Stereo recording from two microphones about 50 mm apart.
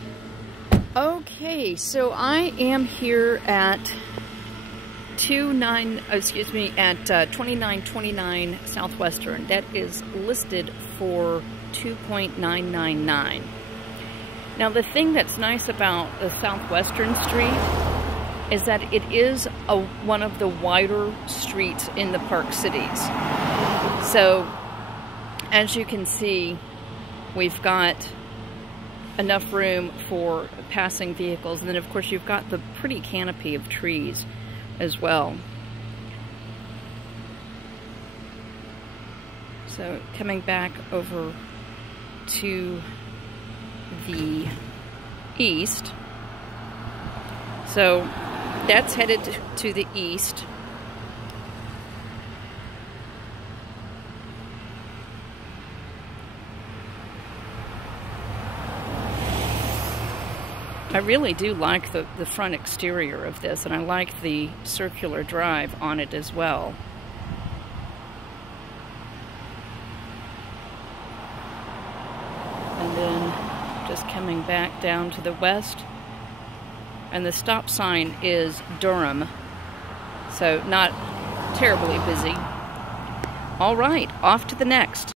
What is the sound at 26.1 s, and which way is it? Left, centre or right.
Speech, right.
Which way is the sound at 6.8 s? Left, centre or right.
Right.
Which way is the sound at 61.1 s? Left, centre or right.
Right.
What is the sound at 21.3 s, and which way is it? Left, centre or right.
Speech, centre.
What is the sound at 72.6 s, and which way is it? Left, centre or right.
Vehicle, right.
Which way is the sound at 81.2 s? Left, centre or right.
Right.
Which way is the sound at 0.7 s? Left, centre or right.
Right.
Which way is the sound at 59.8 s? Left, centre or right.
Right.